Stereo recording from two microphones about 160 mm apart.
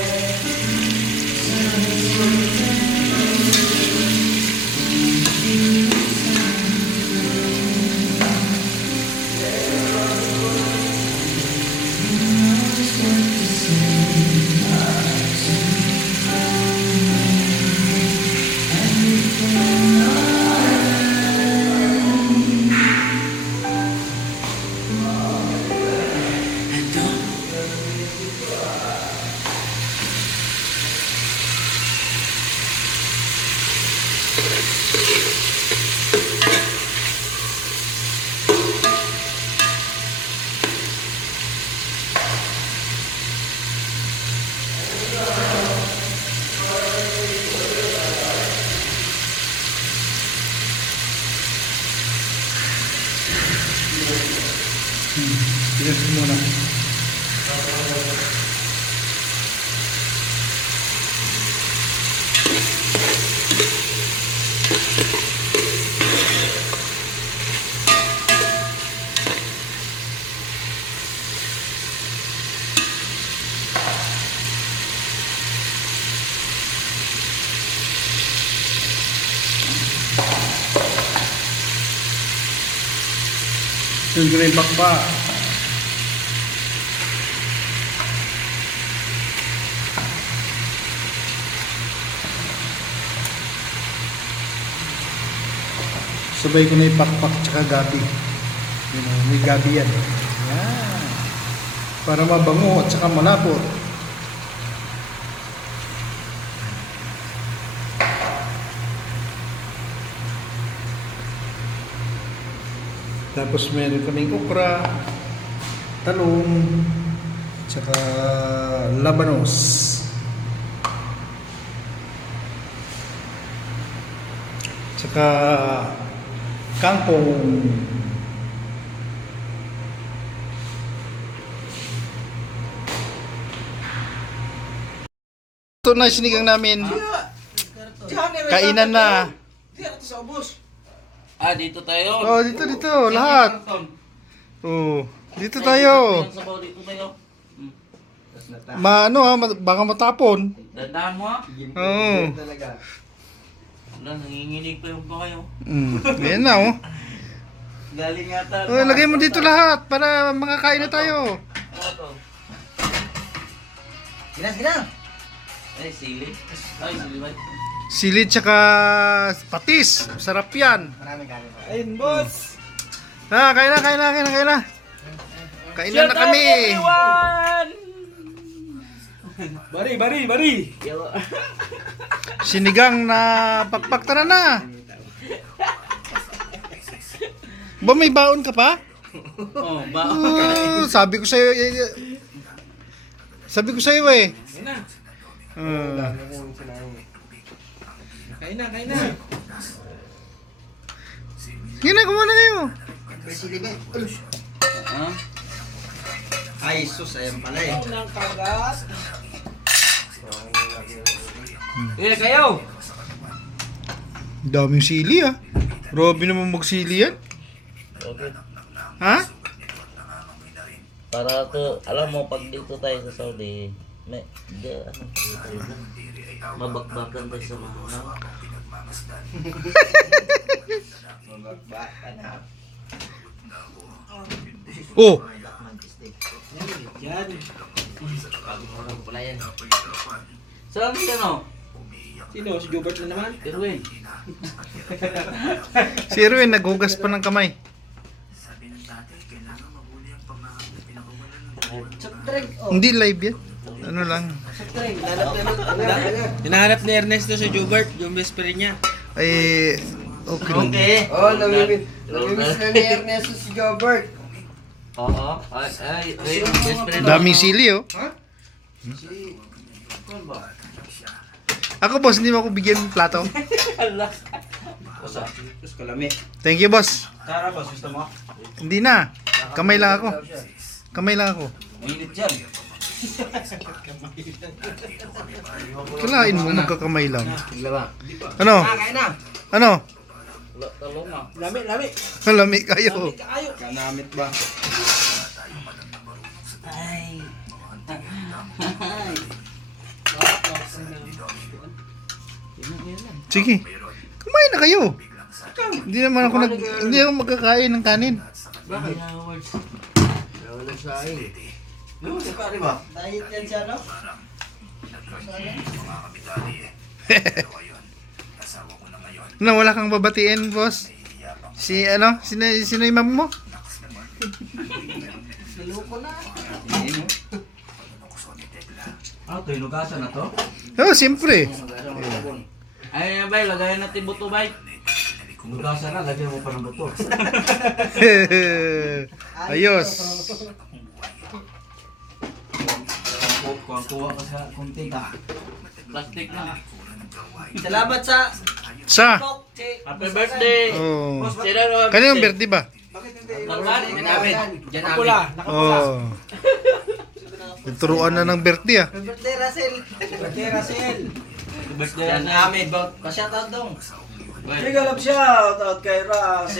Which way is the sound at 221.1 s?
15° left (ahead or behind).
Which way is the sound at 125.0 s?
10° left (ahead or behind).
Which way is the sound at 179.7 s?
90° right.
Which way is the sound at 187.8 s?
40° right (ahead or behind).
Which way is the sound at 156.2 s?
15° right (ahead or behind).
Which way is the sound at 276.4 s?
20° right (ahead or behind).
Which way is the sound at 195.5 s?
10° right (ahead or behind).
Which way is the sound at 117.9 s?
25° left (ahead or behind).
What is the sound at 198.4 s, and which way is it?
Speech, 90° right.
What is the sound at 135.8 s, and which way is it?
Speech, centre (ahead or behind).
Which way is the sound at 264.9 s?
15° left (ahead or behind).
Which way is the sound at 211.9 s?
30° left (ahead or behind).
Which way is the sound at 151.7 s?
5° right (ahead or behind).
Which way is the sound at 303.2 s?
20° right (ahead or behind).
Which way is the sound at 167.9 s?
Centre (ahead or behind).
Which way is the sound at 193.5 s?
40° right (ahead or behind).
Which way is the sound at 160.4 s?
5° right (ahead or behind).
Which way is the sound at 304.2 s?
20° right (ahead or behind).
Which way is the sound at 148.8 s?
30° right (ahead or behind).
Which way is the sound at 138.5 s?
Centre (ahead or behind).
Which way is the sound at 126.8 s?
5° left (ahead or behind).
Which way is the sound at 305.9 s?
25° right (ahead or behind).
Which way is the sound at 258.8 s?
15° right (ahead or behind).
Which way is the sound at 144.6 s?
15° right (ahead or behind).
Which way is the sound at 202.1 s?
10° right (ahead or behind).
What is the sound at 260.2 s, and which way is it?
Speech, 25° right (ahead or behind).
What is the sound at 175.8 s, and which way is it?
A man's voice, centre (ahead or behind).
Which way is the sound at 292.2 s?
10° right (ahead or behind).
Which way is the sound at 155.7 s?
35° right (ahead or behind).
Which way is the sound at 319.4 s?
5° right (ahead or behind).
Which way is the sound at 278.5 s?
15° right (ahead or behind).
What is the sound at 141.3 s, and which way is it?
Speech, 55° right (ahead or behind).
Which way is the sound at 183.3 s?
20° right (ahead or behind).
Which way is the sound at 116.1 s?
10° left (ahead or behind).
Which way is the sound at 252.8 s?
25° right (ahead or behind).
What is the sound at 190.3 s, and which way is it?
Speech, 15° right (ahead or behind).